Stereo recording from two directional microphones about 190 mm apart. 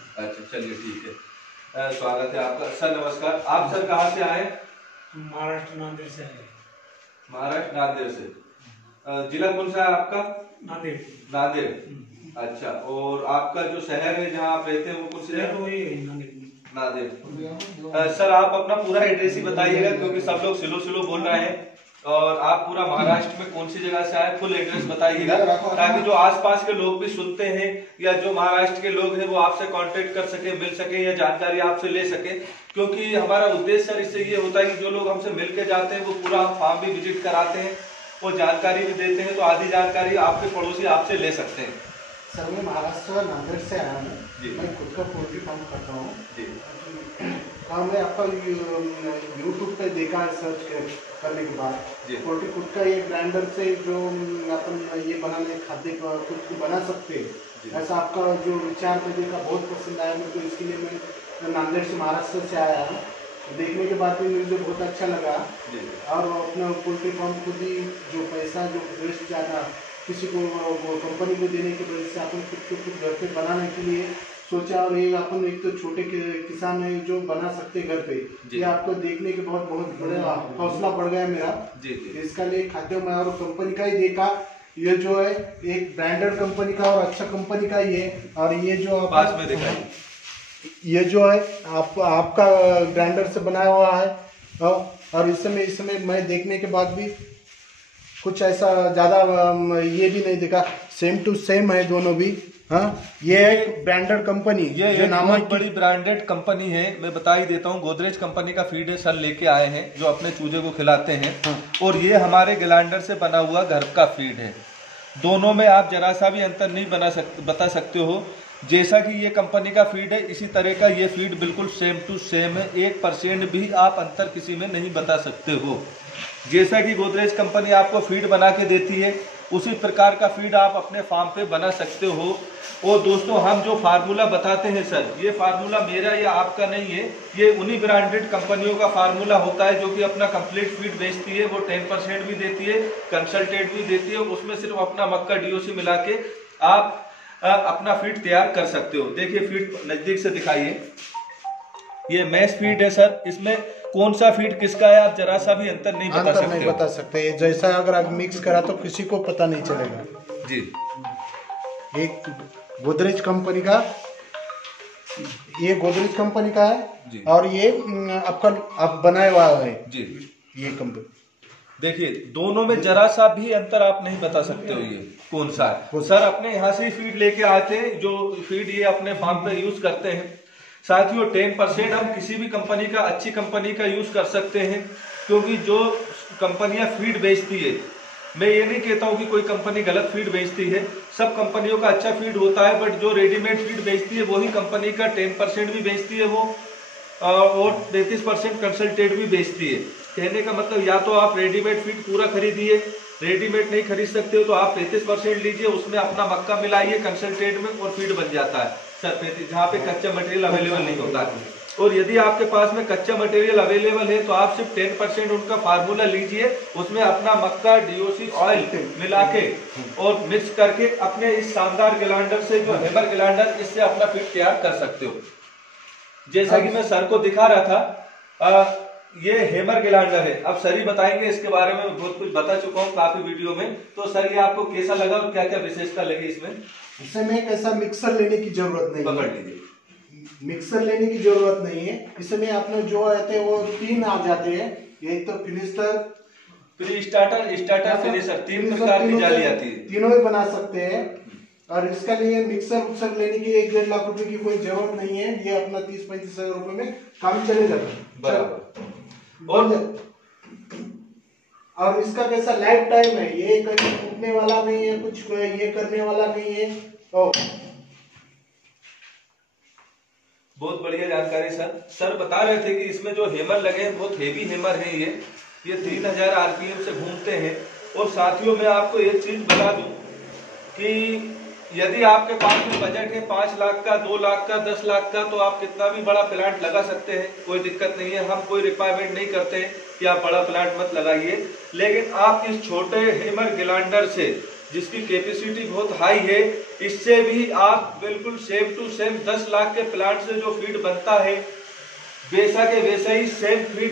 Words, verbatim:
अच्छा चलिए ठीक है, स्वागत है आपका सर। नमस्कार, आप सर कहाँ से आए? महाराष्ट्र नांदेड़ से आए। महाराष्ट्र नांदेड़ से, जिला कौन सा है आपका? नांदेड़। नांदेड़, अच्छा। और आपका जो शहर है जहाँ आप रहते हैं वो कौन सा है? नांदेड़। सर आप अपना पूरा एड्रेस ही बताइएगा क्योंकि सब लोग सिलो सिलो बोल रहे हैं, और आप पूरा महाराष्ट्र में कौन सी जगह से आए फुल एड्रेस बताइएगा ताकि जो आसपास के लोग भी सुनते हैं या जो महाराष्ट्र के लोग हैं वो आपसे कांटेक्ट कर सके, मिल सके या जानकारी आपसे ले सके। क्योंकि हमारा उद्देश्य सर इससे ये होता है कि जो लोग हमसे मिल के जाते हैं वो पूरा फार्म भी विजिट कराते हैं, वो जानकारी भी देते हैं, तो आधी जानकारी आपके पड़ोसी आपसे ले सकते हैं। सर मैं महाराष्ट्र नांदेड़ से आया हूँ, मैं खुद का पोल्ट्री फार्म करता हूँ जी। हाँ, मैं आपका यूट्यूब पे देखा सर्च कर, करने के बाद पोल्ट्री खुद का ये ग्राइंडर से जो अपन ये बनाने खाद्य खुद बना सकते हैं, ऐसा आपका जो विचार में देखा बहुत पसंद आया मेरे को, इसके लिए मैं नांदेड़ से महाराष्ट्र से आया हूँ। देखने के बाद भी मुझे बहुत अच्छा लगा, और अपना पोल्ट्री फार्म खुद ही जो पैसा जो वेस्ट जाता किसी को वो कंपनी को देने की वजह से अपन खुद को खुद घर पे बनाने के लिए सोचा, और ये अपन एक तो छोटे किसान है जो बना सकते घर पे, ये आपको देखने के बहुत बहुत बड़ा हौसला बढ़ गया मेरा जी। इसका लिए खाद्य में और कंपनी का ही देखा, ये जो है एक ब्रांडेड कंपनी का और अच्छा कंपनी का ही है। और ये जो पास में देखा है ये जो है आप आपका ग्राइंडर से बनाया हुआ है, और इस समय इस समय मैं देखने के बाद भी कुछ ऐसा ज़्यादा ये भी नहीं देखा, सेम टू सेम है दोनों भी। हाँ, ये एक ब्रांडेड कंपनी, ये जो नाम बड़ी ब्रांडेड कंपनी है, मैं बता ही देता हूँ। गोदरेज कंपनी का फीड सर लेके आए हैं जो अपने चूजे को खिलाते हैं। हाँ। और ये हमारे ग्राइंडर से बना हुआ घर का फीड है। दोनों में आप जरा सा भी अंतर नहीं बना सकते बता सकते हो। जैसा कि ये कंपनी का फीड है इसी तरह का ये फीड बिल्कुल सेम टू सेम है, एक परसेंट भी आप अंतर किसी में नहीं बता सकते हो। जैसा कि गोदरेज कंपनी आपको फीड बना के देती है उसी प्रकार का फीड आप अपने फार्म पे बना सकते हो। और दोस्तों हम जो फार्मूला बताते हैं सर, ये फार्मूला मेरा या आपका नहीं है, ये उन्हीं ब्रांडेड कंपनियों का फार्मूला होता है जो कि अपना कंप्लीट फीड बेचती है। वो टेन परसेंट भी देती है, कंसल्टेंट भी देती है, उसमें सिर्फ अपना मक्का डीओसी मिला के आप आ, अपना फीड तैयार कर सकते हो। देखिए फीड नजदीक से दिखाइए, ये मैश फीड है सर। इसमें कौन सा फीड किसका है आप जरा सा भी अंतर नहीं बता सकते नहीं बता सकते जैसा अगर आप मिक्स करा तो किसी को पता नहीं चलेगा जी। एक गोदरेज कंपनी का, ये गोदरेज कंपनी का है जी। और ये आपका आप बनाया हुआ है जी, ये कंपनी देखिए दोनों में जरा सा भी अंतर आप नहीं बता सकते हो ये कौन सा है। सर अपने यहाँ से फीड लेके आते हैं, जो फीड ये अपने फार्म पे यूज करते हैं। साथियों टेन परसेंट हम किसी भी कंपनी का, अच्छी कंपनी का यूज कर सकते हैं, क्योंकि जो कंपनियां फीड बेचती है, मैं ये नहीं कहता हूँ कि कोई कंपनी गलत फीड बेचती है, सब कंपनियों का अच्छा फीड होता है, बट जो रेडीमेड फीड बेचती है वही कंपनी का टेन परसेंट भी बेचती है वो, और तैंतीस परसेंट कंसल्टेट भी बेचती है। कहने का मतलब या तो आप रेडीमेड फीड पूरा खरीदिए, रेडीमेड नहीं खरीद सकते हो तो आप पैंतीस परसेंट लीजिए, उसमें अपना मक्का मिलाइए कंसल्टेट में और फीड बन जाता है सर पैंतीस, जहाँ पे कच्चा मटेरियल अवेलेबल नहीं होता है। और यदि आपके पास में कच्चा मटेरियल अवेलेबल है तो आप सिर्फ टेन परसेंट उनका फार्मूला लीजिए, उसमें अपना मक्का डीओसी ऑयल मिला के और मिक्स करके अपने इस शानदार ग्लाइंडर से, जो हेबर ग्लाइंडर, इससे अपना फीड तैयार कर सकते हो। जैसा कि मैं सर को दिखा रहा था, आ, ये हेमर ग्लाइंडर है। अब सर ही बताएंगे इसके बारे में, बहुत कुछ बता चुका हूँ काफी वीडियो में। तो सर ये आपको कैसा लगा और क्या क्या विशेषता लगी इसमें? इसमें एक ऐसा मिक्सर लेने की जरूरत नहीं, पकड़ लीजिए, मिक्सर लेने की जरूरत नहीं है। इसमें आपने जो आते हैं वो तीन आ जाते हैं, एक तो finisher, pre starter, starter, finisher, तीन प्रकार की जाली आती है, तीनों ही बना सकते हैं। और इसके लिए मिक्सर उक्सर लेने की एक डेढ़ लाख रुपए की कोई जरूरत नहीं है, ये अपना तीस पैंतीस हजार रुपए में काम चले जाता है बराबर। और और इसका कैसा लाइफ टाइम है, ये कहीं टूटने वाला नहीं है, कुछ ये करने वाला नहीं है। तो बहुत बढ़िया जानकारी सर। सर बता रहे थे कि इसमें जो हेमर लगे हैं बहुत हेवी हेमर है, ये ये तीन हजार आरपीएम से घूमते हैं। और साथियों मैं आपको एक चीज बता दूं कि यदि आपके पास में बजट है पांच लाख का, दो लाख का, दस लाख का, तो आप कितना भी बड़ा प्लांट लगा सकते हैं, कोई दिक्कत नहीं है। हम कोई रिक्वायरमेंट नहीं करते हैं कि आप बड़ा प्लांट मत लगाइए, लेकिन आप इस छोटे हेमर ग्लाइंडर से, जिसकी कैपेसिटी बहुत हाई है, इससे भी आप बिल्कुल सेम टू सेम दस लाख के प्लांट से जो फीड बनता है, वैसा के वैसा ही सेम फीड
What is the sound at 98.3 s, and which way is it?
A man's voice, 20° left (ahead or behind).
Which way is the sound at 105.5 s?
25° right (ahead or behind).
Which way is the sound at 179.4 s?
Centre (ahead or behind).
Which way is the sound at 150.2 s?
Centre (ahead or behind).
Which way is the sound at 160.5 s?
55° right (ahead or behind).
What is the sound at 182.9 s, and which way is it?
A man's voice, 10° right (ahead or behind).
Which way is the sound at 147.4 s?
Centre (ahead or behind).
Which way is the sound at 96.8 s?
25° left (ahead or behind).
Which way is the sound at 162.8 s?
5° right (ahead or behind).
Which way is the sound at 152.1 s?
35° right (ahead or behind).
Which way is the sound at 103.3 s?
10° left (ahead or behind).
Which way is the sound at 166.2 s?
5° left (ahead or behind).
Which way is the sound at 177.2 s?
10° right (ahead or behind).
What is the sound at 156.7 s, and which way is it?
A man's voice, 5° left (ahead or behind).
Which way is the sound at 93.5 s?
10° left (ahead or behind).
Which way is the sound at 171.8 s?
25° right (ahead or behind).